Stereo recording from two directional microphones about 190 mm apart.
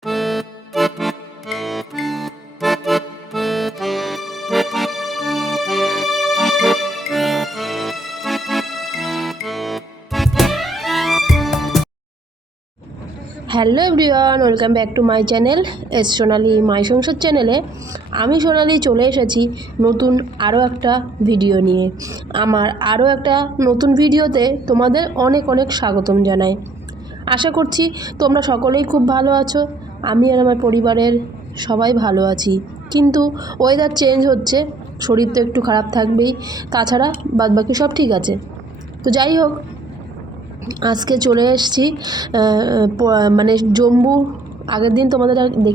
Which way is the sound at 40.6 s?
20° right (ahead or behind).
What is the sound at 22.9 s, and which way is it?
A woman's voice, 25° right (ahead or behind).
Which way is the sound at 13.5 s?
25° right (ahead or behind).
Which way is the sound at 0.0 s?
Centre (ahead or behind).